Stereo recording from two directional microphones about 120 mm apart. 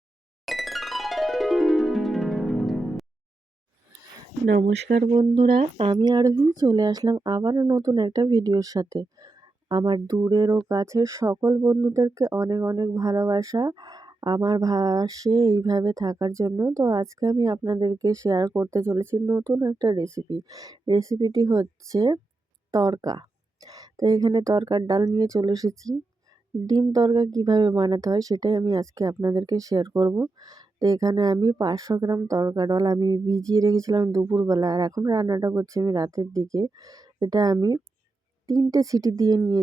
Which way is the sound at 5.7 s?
55° right (ahead or behind).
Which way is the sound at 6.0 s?
35° right (ahead or behind).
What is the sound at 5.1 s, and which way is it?
Speech, 40° right (ahead or behind).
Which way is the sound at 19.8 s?
30° right (ahead or behind).